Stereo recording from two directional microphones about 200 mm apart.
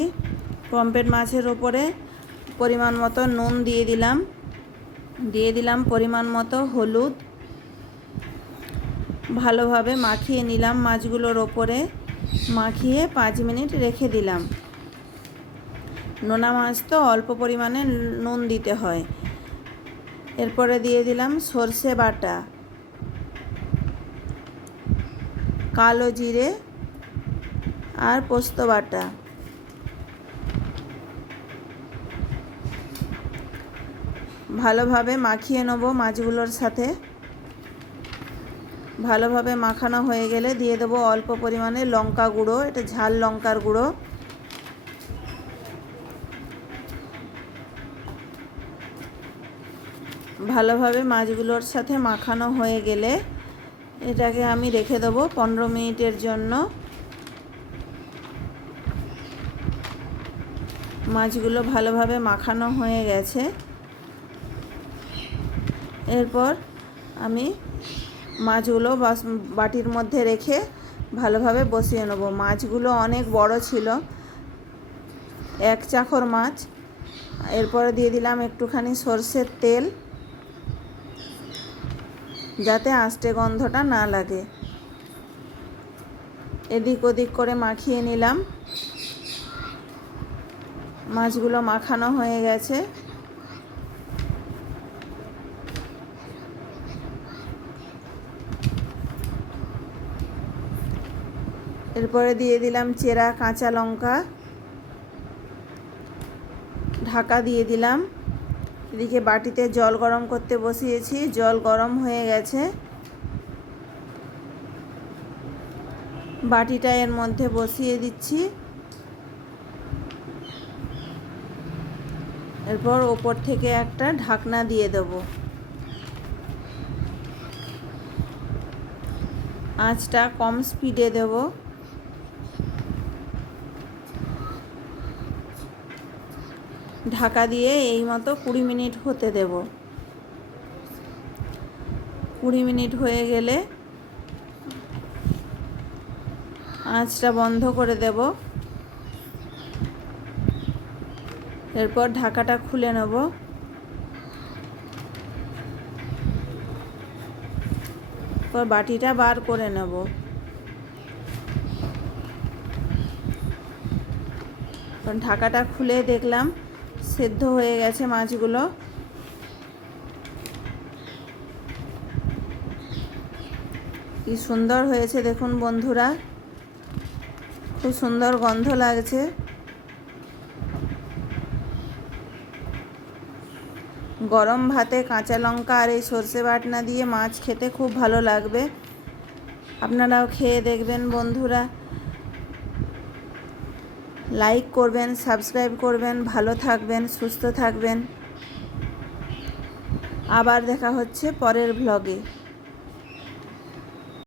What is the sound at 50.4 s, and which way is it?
A woman's voice, 20° left (ahead or behind).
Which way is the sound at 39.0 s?
20° left (ahead or behind).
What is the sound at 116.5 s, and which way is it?
Speech, 20° left (ahead or behind).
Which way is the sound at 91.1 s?
20° left (ahead or behind).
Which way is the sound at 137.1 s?
30° left (ahead or behind).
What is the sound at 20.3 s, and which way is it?
A woman's voice, 25° left (ahead or behind).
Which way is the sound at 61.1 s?
25° left (ahead or behind).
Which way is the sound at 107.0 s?
20° left (ahead or behind).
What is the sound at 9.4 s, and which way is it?
A woman's voice, 25° left (ahead or behind).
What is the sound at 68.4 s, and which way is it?
A woman's voice, 20° left (ahead or behind).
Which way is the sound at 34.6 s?
15° left (ahead or behind).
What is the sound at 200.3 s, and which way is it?
Speech, 25° left (ahead or behind).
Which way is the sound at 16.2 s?
25° left (ahead or behind).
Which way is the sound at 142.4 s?
25° left (ahead or behind).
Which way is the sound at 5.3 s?
25° left (ahead or behind).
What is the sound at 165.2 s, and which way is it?
A woman's voice, 20° left (ahead or behind).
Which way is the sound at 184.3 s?
15° left (ahead or behind).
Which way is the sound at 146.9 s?
25° left (ahead or behind).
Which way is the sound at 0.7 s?
30° left (ahead or behind).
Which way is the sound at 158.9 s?
25° left (ahead or behind).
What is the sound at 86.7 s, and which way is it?
A woman's voice, 20° left (ahead or behind).